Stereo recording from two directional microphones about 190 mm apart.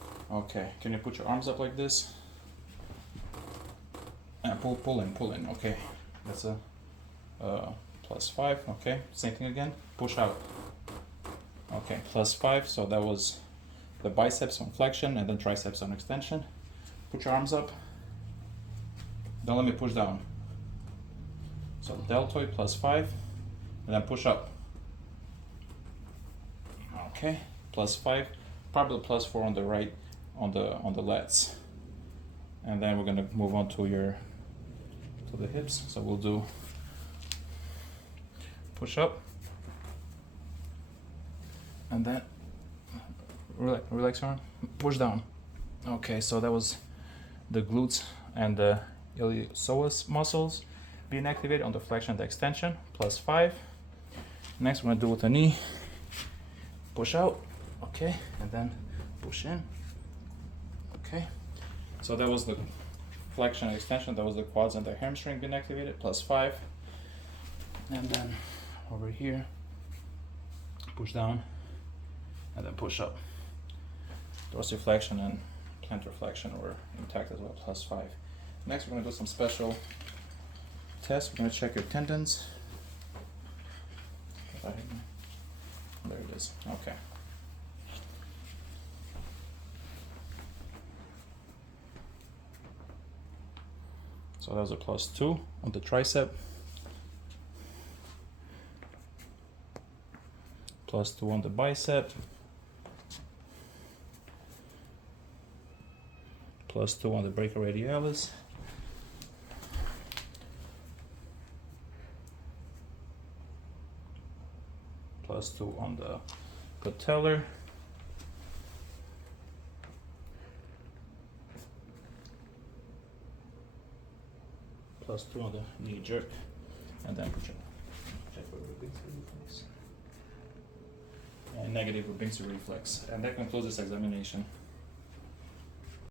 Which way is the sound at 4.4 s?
35° right (ahead or behind).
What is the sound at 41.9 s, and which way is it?
Speech, 15° left (ahead or behind).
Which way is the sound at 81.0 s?
30° right (ahead or behind).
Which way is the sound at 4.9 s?
35° right (ahead or behind).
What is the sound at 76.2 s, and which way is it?
Speech, 35° right (ahead or behind).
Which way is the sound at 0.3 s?
25° right (ahead or behind).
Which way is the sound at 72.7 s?
10° right (ahead or behind).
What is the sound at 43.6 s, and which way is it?
Speech, 10° left (ahead or behind).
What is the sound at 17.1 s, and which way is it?
Speech, 20° right (ahead or behind).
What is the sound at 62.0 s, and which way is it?
Speech, 40° right (ahead or behind).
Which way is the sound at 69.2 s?
5° left (ahead or behind).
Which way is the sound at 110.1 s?
35° left (ahead or behind).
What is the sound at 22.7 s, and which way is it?
Speech, 35° right (ahead or behind).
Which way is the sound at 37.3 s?
35° left (ahead or behind).